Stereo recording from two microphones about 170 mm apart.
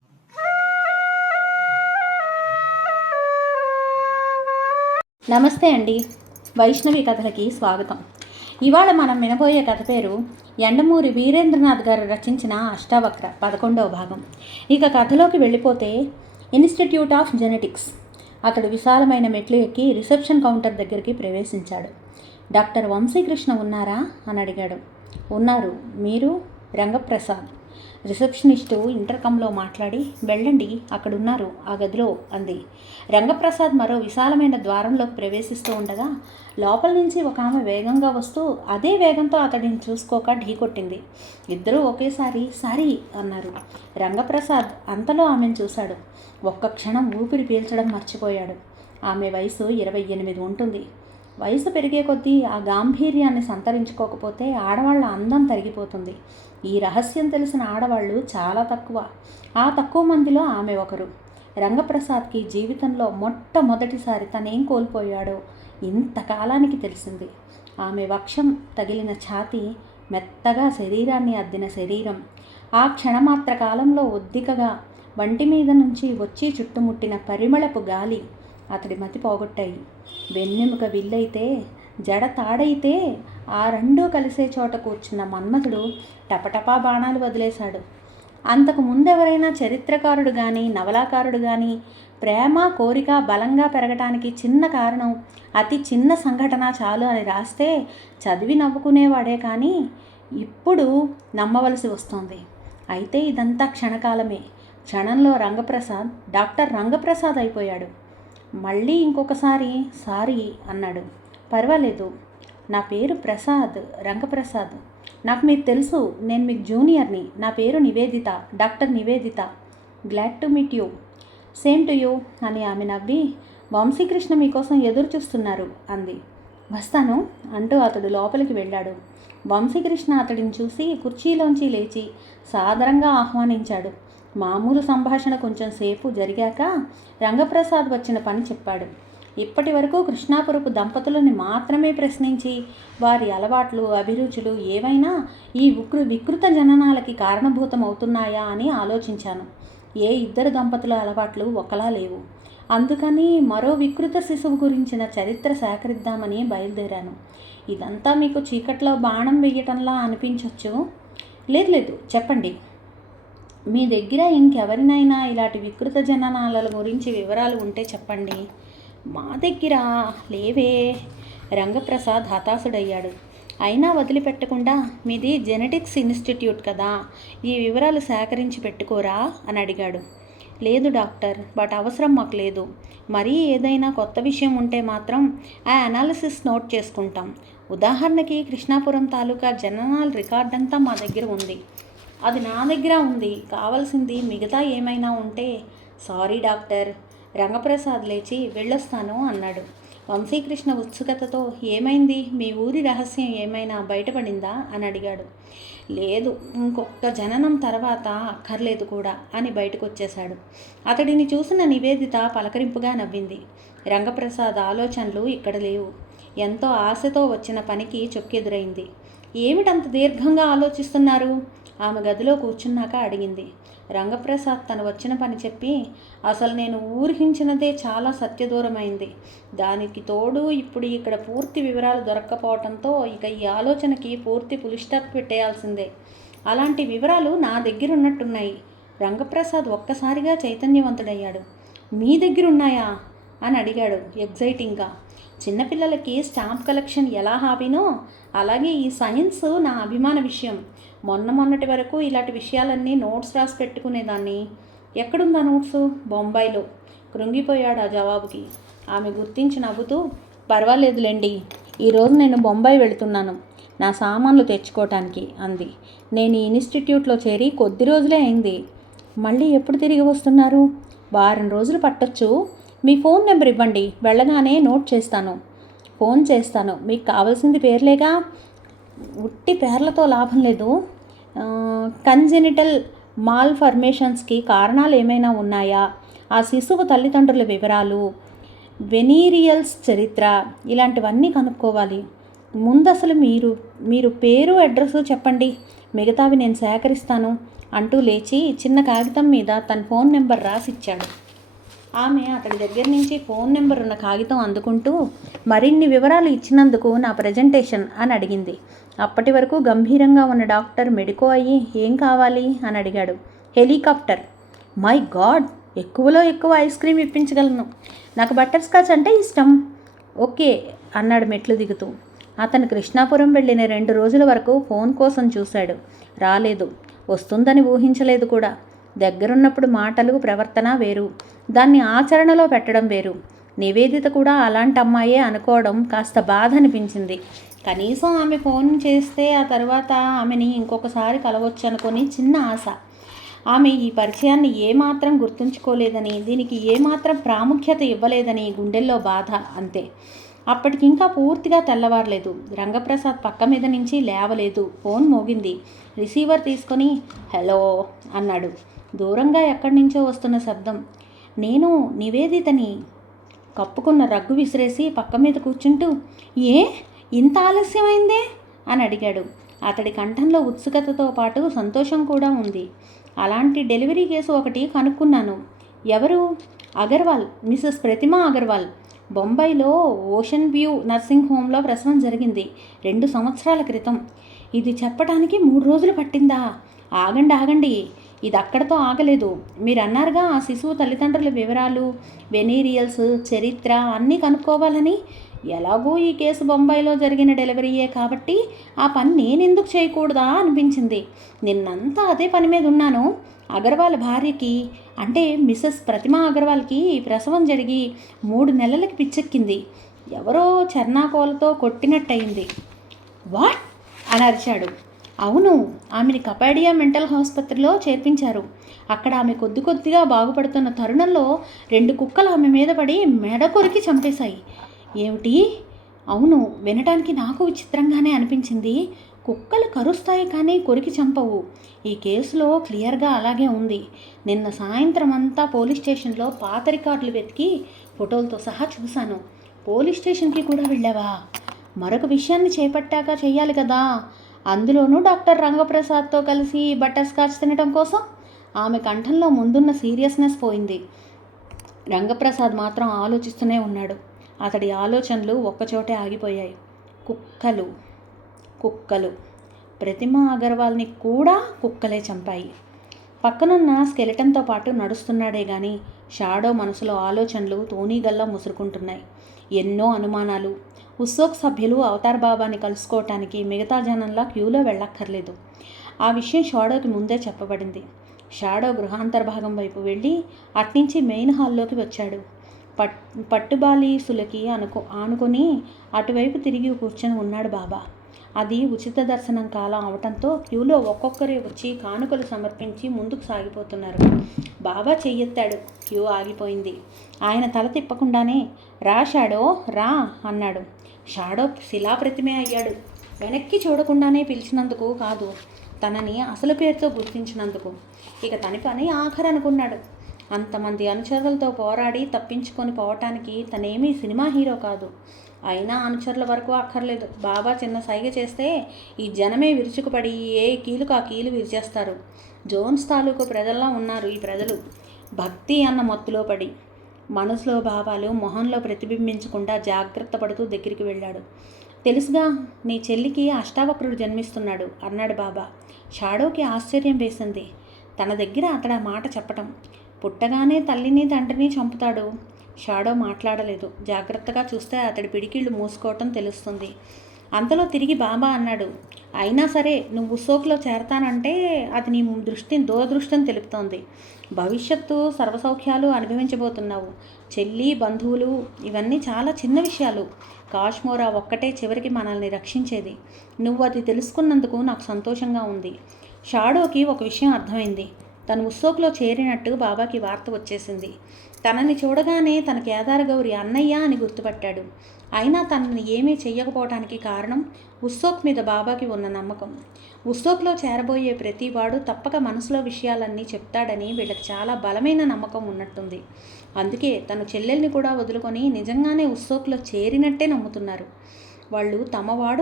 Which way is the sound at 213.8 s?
50° right (ahead or behind).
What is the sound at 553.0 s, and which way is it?
A woman's voice, 60° right (ahead or behind).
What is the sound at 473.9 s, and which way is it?
A woman's voice, 40° right (ahead or behind).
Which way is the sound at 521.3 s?
60° right (ahead or behind).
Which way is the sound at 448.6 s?
40° right (ahead or behind).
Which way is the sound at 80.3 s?
30° right (ahead or behind).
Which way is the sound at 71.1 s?
35° right (ahead or behind).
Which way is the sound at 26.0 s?
30° right (ahead or behind).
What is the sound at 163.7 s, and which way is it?
A woman's voice, 90° right.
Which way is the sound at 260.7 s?
35° right (ahead or behind).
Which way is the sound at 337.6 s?
40° right (ahead or behind).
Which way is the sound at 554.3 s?
45° right (ahead or behind).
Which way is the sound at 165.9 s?
35° right (ahead or behind).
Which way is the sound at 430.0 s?
40° right (ahead or behind).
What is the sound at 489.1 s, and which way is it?
A woman's voice, 40° right (ahead or behind).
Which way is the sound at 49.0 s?
30° right (ahead or behind).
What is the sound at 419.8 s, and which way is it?
A woman's voice, 35° right (ahead or behind).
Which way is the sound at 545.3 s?
45° right (ahead or behind).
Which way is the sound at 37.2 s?
35° right (ahead or behind).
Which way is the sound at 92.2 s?
30° right (ahead or behind).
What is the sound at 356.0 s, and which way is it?
A woman's voice, 40° right (ahead or behind).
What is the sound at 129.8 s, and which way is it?
A woman's voice, 30° right (ahead or behind).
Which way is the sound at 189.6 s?
50° right (ahead or behind).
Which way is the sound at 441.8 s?
35° right (ahead or behind).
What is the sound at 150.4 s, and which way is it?
A woman's voice, 35° right (ahead or behind).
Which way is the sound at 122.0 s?
35° right (ahead or behind).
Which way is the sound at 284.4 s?
35° right (ahead or behind).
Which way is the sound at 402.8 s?
40° right (ahead or behind).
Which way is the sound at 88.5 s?
15° right (ahead or behind).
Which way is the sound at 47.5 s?
30° right (ahead or behind).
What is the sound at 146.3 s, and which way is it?
A woman's voice, 35° right (ahead or behind).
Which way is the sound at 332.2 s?
10° left (ahead or behind).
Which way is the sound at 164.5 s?
35° right (ahead or behind).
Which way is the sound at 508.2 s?
55° right (ahead or behind).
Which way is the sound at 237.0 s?
45° right (ahead or behind).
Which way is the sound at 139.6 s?
25° right (ahead or behind).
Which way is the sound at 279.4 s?
35° right (ahead or behind).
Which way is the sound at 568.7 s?
50° right (ahead or behind).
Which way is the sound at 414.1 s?
40° right (ahead or behind).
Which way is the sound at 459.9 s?
35° right (ahead or behind).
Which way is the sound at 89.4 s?
30° right (ahead or behind).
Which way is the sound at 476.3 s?
40° right (ahead or behind).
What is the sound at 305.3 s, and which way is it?
Speech, 10° right (ahead or behind).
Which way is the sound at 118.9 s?
30° right (ahead or behind).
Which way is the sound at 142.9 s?
35° right (ahead or behind).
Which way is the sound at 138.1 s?
25° right (ahead or behind).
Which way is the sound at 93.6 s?
30° right (ahead or behind).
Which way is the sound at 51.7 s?
35° right (ahead or behind).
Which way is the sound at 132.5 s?
35° right (ahead or behind).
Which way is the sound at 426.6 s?
35° right (ahead or behind).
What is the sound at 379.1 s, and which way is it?
A woman's voice, 40° right (ahead or behind).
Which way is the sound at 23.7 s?
30° right (ahead or behind).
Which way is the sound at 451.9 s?
45° right (ahead or behind).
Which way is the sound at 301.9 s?
40° right (ahead or behind).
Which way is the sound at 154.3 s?
25° right (ahead or behind).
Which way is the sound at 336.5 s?
10° left (ahead or behind).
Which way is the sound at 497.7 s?
40° right (ahead or behind).